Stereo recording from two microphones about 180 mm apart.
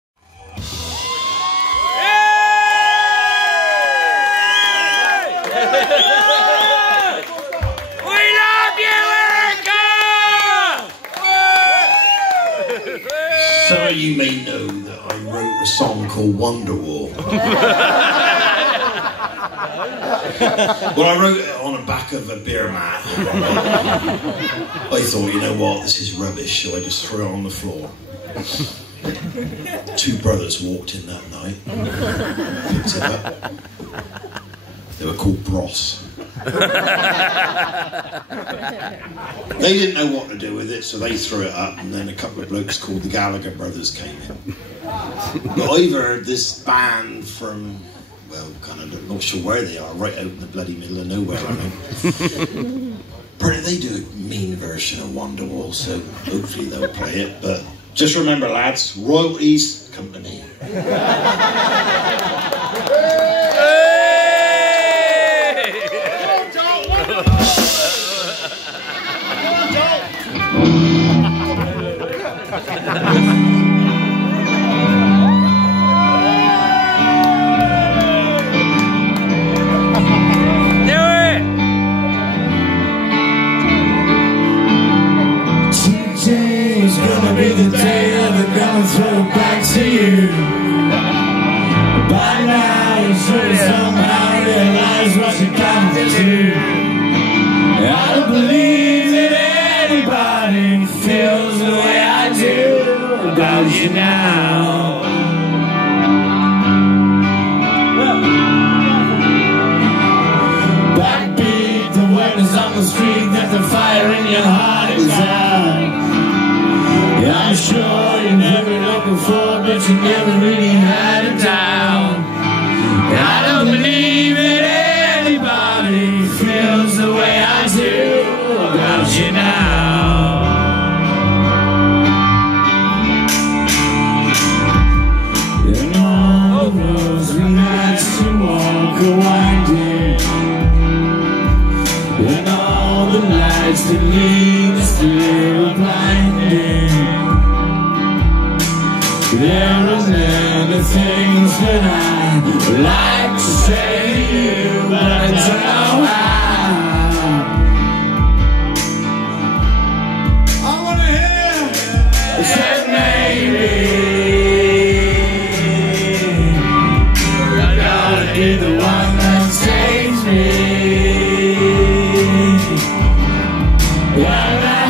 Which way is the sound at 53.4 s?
30° left (ahead or behind).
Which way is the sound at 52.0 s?
10° right (ahead or behind).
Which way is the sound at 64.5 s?
Centre (ahead or behind).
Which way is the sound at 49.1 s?
30° left (ahead or behind).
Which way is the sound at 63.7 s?
Centre (ahead or behind).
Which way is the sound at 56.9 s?
30° left (ahead or behind).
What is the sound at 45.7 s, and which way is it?
Speech, 35° left (ahead or behind).